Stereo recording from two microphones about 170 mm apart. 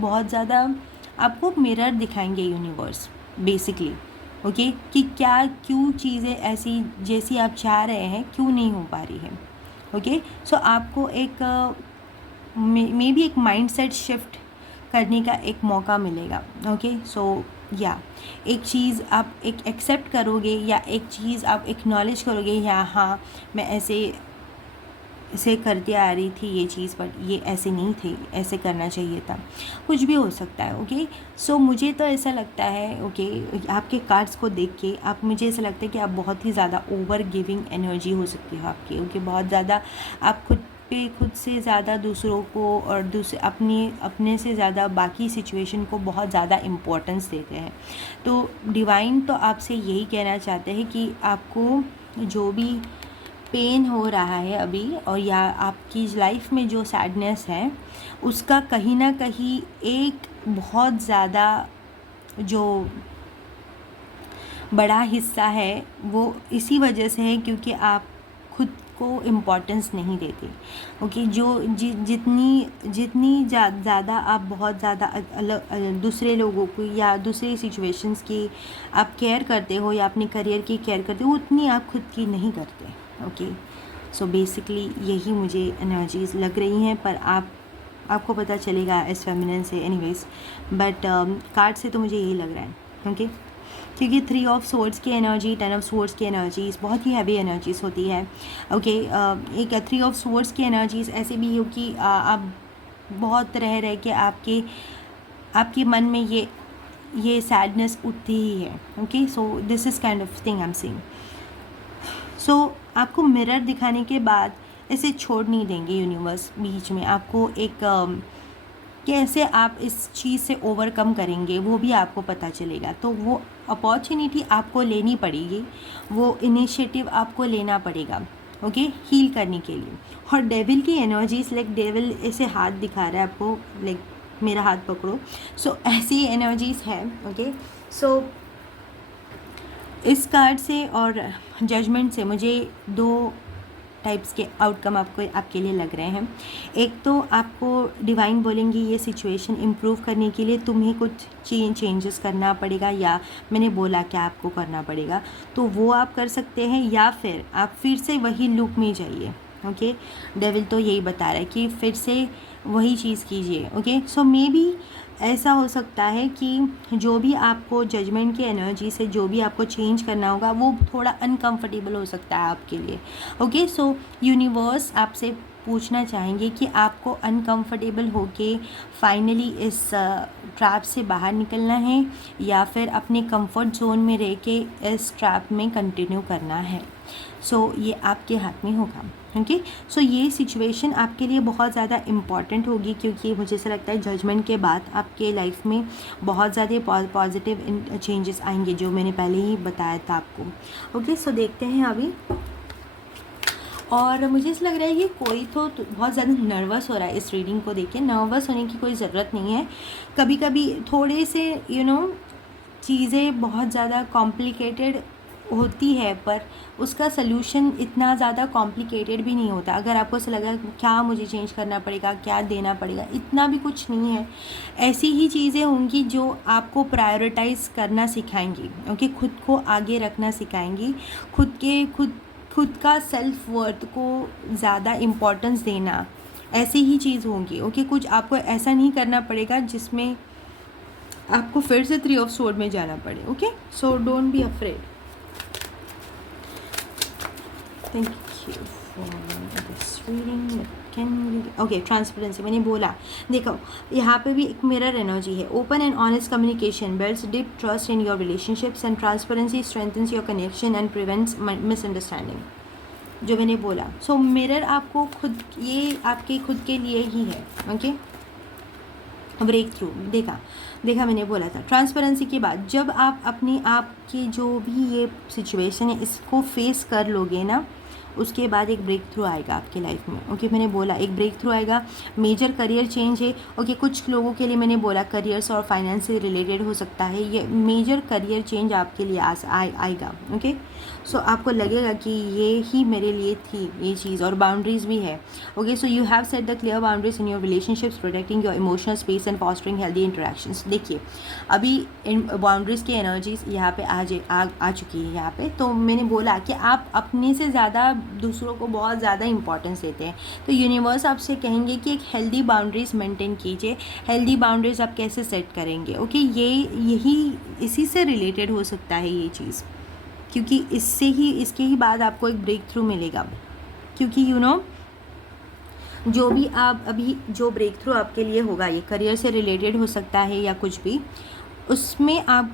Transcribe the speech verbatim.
बहुत ज़्यादा आपको मिरर दिखाएंगे यूनिवर्स बेसिकली, ओके okay? कि क्या क्यों चीज़ें ऐसी जैसी आप चाह रहे हैं क्यों नहीं हो पा रही है, ओके okay? सो so, आपको एक मे बी एक माइंडसेट शिफ्ट करने का एक मौका मिलेगा, ओके सो या एक चीज़ आप एक एक्सेप्ट करोगे या एक चीज़ आप एक्नॉलेज करोगे, या हाँ मैं ऐसे इसे करती आ रही थी ये चीज़, बट ये ऐसे नहीं थे, ऐसे करना चाहिए था, कुछ भी हो सकता है, ओके सो मुझे तो ऐसा लगता है, ओके आपके कार्ड्स को देख के आप मुझे ऐसा लगता है कि आप बहुत ही ज़्यादा ओवर गिविंग एनर्जी हो सकती है आपकी, ओके बहुत ज़्यादा आप खुद पे खुद से ज़्यादा दूसरों को और दूसरे अपनी अपने से ज़्यादा बाकी सिचुएशन को बहुत ज़्यादा इम्पोर्टेंस देते हैं। तो डिवाइन तो आपसे यही कहना चाहते हैं कि आपको जो भी पेन हो रहा है अभी और या आपकी लाइफ में जो सैडनेस है उसका कहीं ना कहीं एक बहुत ज़्यादा जो बड़ा हिस्सा है वो इसी वजह से है क्योंकि आप खुद को इम्पोर्टेंस नहीं देते, ओके जो जि, जितनी जितनी ज़्यादा आप बहुत ज़्यादा अलग दूसरे लोगों को या दूसरे सिचुएशंस की आप केयर करते हो या अपने करियर की केयर करते हो उतनी आप खुद की नहीं करते, ओके सो बेसिकली यही मुझे एनर्जीज़ लग रही हैं, पर आप आपको पता चलेगा इस फेमिनिन से एनीवेज, बट कार्ड से तो मुझे यही लग रहा है, ओके okay? क्योंकि थ्री ऑफ सोर्ड्स की एनर्जी, टेन ऑफ सोर्ड्स की एनर्जीज़ बहुत ही हैवी एनर्जीज़ होती है, ओके okay? एक थ्री ऑफ सोर्ड्स की एनर्जीज़ ऐसे भी हो कि आप बहुत रह रहे कि आपके आपके मन में ये ये सैडनेस उठती ही है, okay so this is kind of thing I am saying. सो आपको मिरर दिखाने के बाद इसे छोड़ नहीं देंगे यूनिवर्स बीच में, आपको एक कैसे आप इस चीज़ से ओवरकम करेंगे वो भी आपको पता चलेगा। तो वो अपॉर्चुनिटी आपको लेनी पड़ेगी, वो इनिशिएटिव आपको लेना पड़ेगा, ओके हील करने के लिए। और डेविल की एनर्जीज लाइक डेविल ऐसे हाथ दिखा रहा है आपको, लाइक मेरा हाथ पकड़ो, सो so, ऐसी एनर्जीज़ है, ओके सो so, इस कार्ड से और जजमेंट से मुझे दो टाइप्स के आउटकम आपको आपके लिए लग रहे हैं। एक तो आपको डिवाइन बोलेंगी ये सिचुएशन इम्प्रूव करने के लिए तुम्हें कुछ चेंजेस करना पड़ेगा, या मैंने बोला क्या आपको करना पड़ेगा तो वो आप कर सकते हैं, या फिर आप फिर से वही लूप में जाइए, ओके डेविल तो यही बता रहा है कि फिर से वही चीज़ कीजिए, ओके सो मे बी ऐसा हो सकता है कि जो भी आपको जजमेंट की एनर्जी से जो भी आपको चेंज करना होगा वो थोड़ा अनकंफर्टेबल हो सकता है आपके लिए, ओके, सो यूनिवर्स आपसे पूछना चाहेंगे कि आपको अनकंफर्टेबल होके फाइनली इस ट्रैप से बाहर निकलना है या फिर अपने कंफर्ट जोन में रह के इस ट्रैप में कंटिन्यू करना है। सो so, ये आपके हाथ में होगा। ओके, सो ये सिचुएशन आपके लिए बहुत ज़्यादा इम्पॉर्टेंट होगी, क्योंकि मुझे ऐसा लगता है जजमेंट के बाद आपके लाइफ में बहुत ज़्यादा पॉजिटिव चेंजेस आएंगे, जो मैंने पहले ही बताया था आपको। ओके, सो देखते हैं अभी। और मुझे ऐसा लग रहा है कि कोई तो, तो बहुत ज़्यादा नर्वस हो रहा है इस रीडिंग को देख के। नर्वस होने की कोई ज़रूरत नहीं है। कभी कभी थोड़े से यू नो चीज़ें बहुत ज़्यादा कॉम्प्लिकेटेड होती है, पर उसका सल्यूशन इतना ज़्यादा कॉम्प्लिकेटेड भी नहीं होता। अगर आपको ऐसा लगा क्या मुझे चेंज करना पड़ेगा, क्या देना पड़ेगा, इतना भी कुछ नहीं है। ऐसी ही चीज़ें होंगी जो आपको प्रायोरिटाइज़ करना सिखाएंगी। ओके, खुद को आगे रखना सिखाएंगी, खुद के खुद खुद का सेल्फ वर्थ को ज़्यादा इम्पोर्टेंस देना, ऐसी ही चीज़ होंगी। ओके, कुछ आपको ऐसा नहीं करना पड़ेगा जिसमें आपको फिर से थ्री ऑफ सोर्ड में जाना पड़े। Okay, so don't be afraid. Thank you for this reading. Can you okay transparency मैंने बोला। देखो यहाँ पे भी एक मिरर एनर्जी है। Open and honest communication builds deep trust in your relationships and transparency strengthens your connection and prevents misunderstanding, जो मैंने बोला। सो so, मिरर आपको खुद, ये आपके खुद के लिए ही है। ओके, ब्रेक थ्रू देखा देखा मैंने बोला था ट्रांसपेरेंसी के बाद जब आप अपने आप की जो भी ये सिचुएशन है इसको फेस कर लोगे ना, उसके बाद एक ब्रेक थ्रू आएगा आपकी लाइफ में। ओके, मैंने बोला एक ब्रेक थ्रू आएगा। मेजर करियर चेंज है। ओके, कुछ लोगों के लिए मैंने बोला करियर्स और फाइनेंस से रिलेटेड हो सकता है। ये मेजर करियर चेंज आपके लिए आ, आ, आएगा। ओके, सो so, आपको लगेगा कि ये ही मेरे लिए थी ये चीज़, और बाउंड्रीज़ भी है। Okay, so you have set the clear boundaries in your relationships, protecting your emotional space and fostering healthy interactions. देखिए अभी इन बाउंड्रीज़ की एनर्जीज यहाँ पे आ आ, आ चुकी है यहाँ पे। तो मैंने बोला कि आप अपने से ज़्यादा दूसरों को बहुत ज़्यादा इंपॉर्टेंस देते हैं, तो यूनिवर्स आपसे कहेंगे कि एक हेल्दी बाउंड्रीज़ मेंटेन कीजिए। हेल्दी बाउंड्रीज़ आप कैसे सेट करेंगे? ओके, ये यही इसी से रिलेटेड हो सकता है ये चीज़, क्योंकि इससे ही इसके ही बाद आपको एक ब्रेक थ्रू मिलेगा। क्योंकि यू नो जो भी आप अभी जो ब्रेक थ्रू आपके लिए होगा, ये करियर से रिलेटेड हो सकता है या कुछ भी, उसमें आप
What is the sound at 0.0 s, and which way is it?
A woman's voice, 35° left (ahead or behind).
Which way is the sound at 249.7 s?
35° left (ahead or behind).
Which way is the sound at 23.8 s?
35° left (ahead or behind).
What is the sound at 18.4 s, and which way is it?
A woman's voice, 35° left (ahead or behind).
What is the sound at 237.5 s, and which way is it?
A woman's voice, 30° left (ahead or behind).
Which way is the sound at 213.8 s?
35° left (ahead or behind).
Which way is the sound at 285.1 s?
25° left (ahead or behind).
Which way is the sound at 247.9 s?
30° left (ahead or behind).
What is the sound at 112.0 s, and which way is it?
A woman's voice, 40° left (ahead or behind).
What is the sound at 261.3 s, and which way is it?
A woman's voice, 30° left (ahead or behind).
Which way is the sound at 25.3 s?
40° left (ahead or behind).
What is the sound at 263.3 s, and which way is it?
A woman's voice, 35° left (ahead or behind).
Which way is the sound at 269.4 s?
35° left (ahead or behind).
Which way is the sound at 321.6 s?
30° left (ahead or behind).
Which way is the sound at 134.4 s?
35° left (ahead or behind).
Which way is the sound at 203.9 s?
30° left (ahead or behind).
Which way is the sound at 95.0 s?
30° left (ahead or behind).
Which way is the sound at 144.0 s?
35° left (ahead or behind).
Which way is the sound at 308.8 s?
20° left (ahead or behind).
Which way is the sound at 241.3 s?
30° left (ahead or behind).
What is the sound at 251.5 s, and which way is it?
A woman's voice, 35° left (ahead or behind).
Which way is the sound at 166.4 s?
30° left (ahead or behind).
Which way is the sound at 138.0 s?
15° left (ahead or behind).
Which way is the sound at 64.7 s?
40° left (ahead or behind).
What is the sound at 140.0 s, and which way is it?
A woman's voice, 35° left (ahead or behind).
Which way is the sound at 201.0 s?
15° left (ahead or behind).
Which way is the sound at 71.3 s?
40° left (ahead or behind).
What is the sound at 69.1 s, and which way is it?
A woman's voice, 35° left (ahead or behind).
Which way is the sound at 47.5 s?
40° left (ahead or behind).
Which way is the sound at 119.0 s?
35° left (ahead or behind).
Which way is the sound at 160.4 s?
25° left (ahead or behind).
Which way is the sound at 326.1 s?
20° left (ahead or behind).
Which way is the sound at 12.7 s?
40° left (ahead or behind).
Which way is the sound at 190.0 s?
35° left (ahead or behind).